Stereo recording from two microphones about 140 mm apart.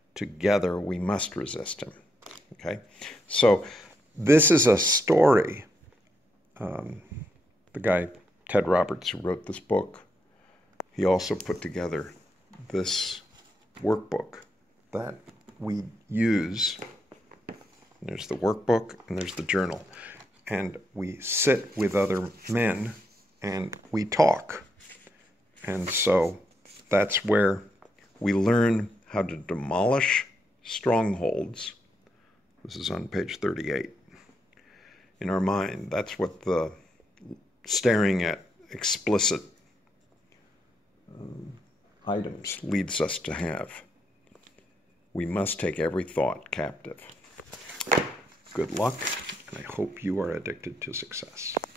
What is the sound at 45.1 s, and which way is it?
Speech, 10° left (ahead or behind).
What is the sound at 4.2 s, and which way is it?
Speech, 15° right (ahead or behind).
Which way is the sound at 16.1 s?
5° right (ahead or behind).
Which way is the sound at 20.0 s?
15° right (ahead or behind).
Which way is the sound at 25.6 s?
15° right (ahead or behind).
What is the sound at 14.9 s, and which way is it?
Speech, 15° right (ahead or behind).